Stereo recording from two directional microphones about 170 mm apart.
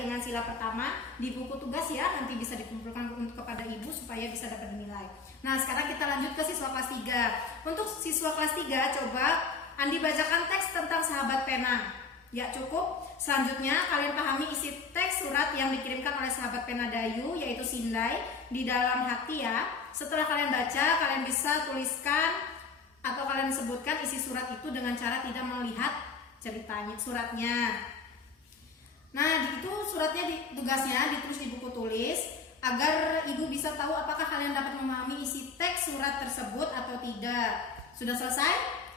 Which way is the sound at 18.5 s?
10° left (ahead or behind).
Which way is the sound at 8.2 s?
15° left (ahead or behind).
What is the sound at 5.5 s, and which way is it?
A woman's voice, 20° left (ahead or behind).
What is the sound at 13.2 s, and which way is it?
A woman's voice, 15° left (ahead or behind).